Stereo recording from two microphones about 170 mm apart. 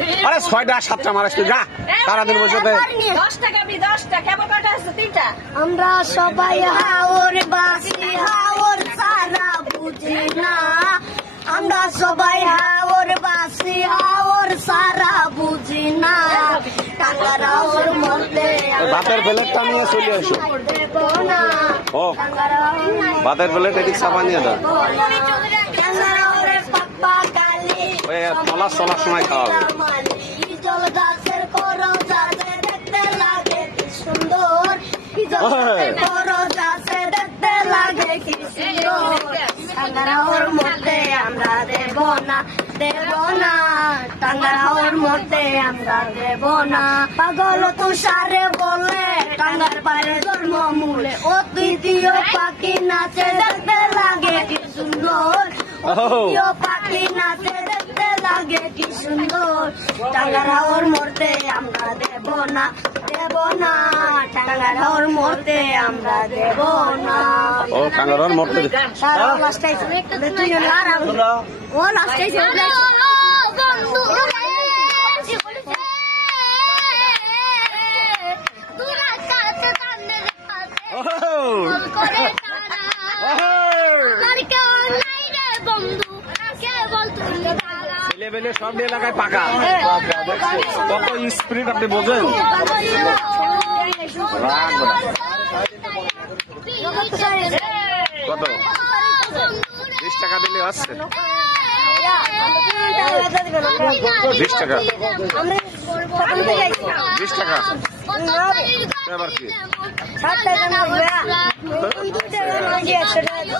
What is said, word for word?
আরে ছয়টা সাতটা মারাস তুই যা সারাদিন বসে দশ টাকা বি দশ টাকা কেমন কটা আছে তিনটা আমরা সবাই হাওর বাসি হাওর সারা বুঝি না আমরা সবাই হাওর বাসি হাওর সারা বুঝি না টাঙ্গারাওর মধ্যে ভাতের প্লেটটা নিয়ে চলে এসো ও ভাতের প্লেট এদিক সাবান নিয়ে দাও টাঙ্গারাওরের পাপ্পা গালি ওই তলা চলার সময় খাওয়াবে জল গাছের করো যাতে দেখতে লাগে কি সুন্দর করো যাতে দেখতে লাগে কি সুন্দর টাঙ্গারাওর মধ্যে আমরা দেব না দেব না টাঙ্গারাওর মধ্যে আমরা দেব না পাগল তুষারে বলে টাঙ্গার পারে জন্ম মূলে ও তৃতীয় পাখি নাচে দেখতে লাগে কি সুন্দর তৃতীয় পাখি নাচে দেখতে লাগে কি সুন্দর টাঙ্গারাওর মধ্যে আমরা দেব না দেব না টাঙ্গারাওর মধ্যে আমরা দেব না ও টাঙ্গারাওর মধ্যে সারা লাস্ট টাইম তুই না ও লাস্ট টাইম বন্ধু তোরা কাছে সামনে করে বন্ধু কেবল তুমি ছেলেবেলে সব এলাকায় পাকা কত স্পিরিট আপনি বোঝেন কত বিশ টাকা দিলে আসছে বিশ টাকা বিশ টাকা এবার কি ষাট টাকা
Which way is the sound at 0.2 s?
10° left (ahead or behind).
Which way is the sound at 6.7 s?
10° left (ahead or behind).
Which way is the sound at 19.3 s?
30° left (ahead or behind).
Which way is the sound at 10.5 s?
10° left (ahead or behind).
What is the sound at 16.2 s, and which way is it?
Speech, centre (ahead or behind).